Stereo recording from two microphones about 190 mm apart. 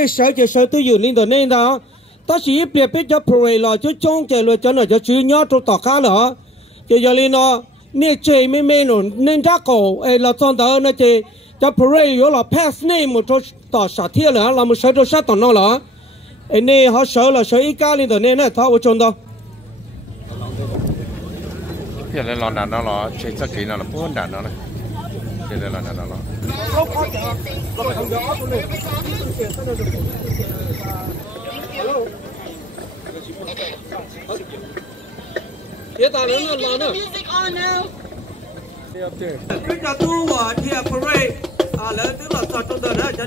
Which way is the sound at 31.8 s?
45° left (ahead or behind).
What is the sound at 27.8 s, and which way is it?
Speech, 15° right (ahead or behind).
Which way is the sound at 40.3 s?
15° left (ahead or behind).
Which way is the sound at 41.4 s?
Centre (ahead or behind).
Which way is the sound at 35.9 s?
35° left (ahead or behind).